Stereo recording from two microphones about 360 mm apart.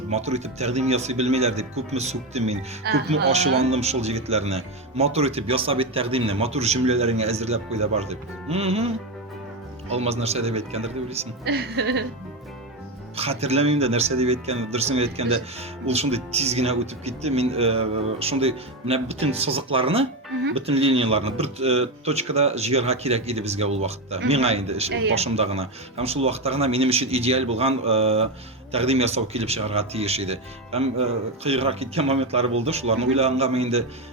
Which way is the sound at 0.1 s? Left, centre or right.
Centre.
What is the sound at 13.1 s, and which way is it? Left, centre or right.
Speech, centre.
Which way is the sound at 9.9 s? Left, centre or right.
Centre.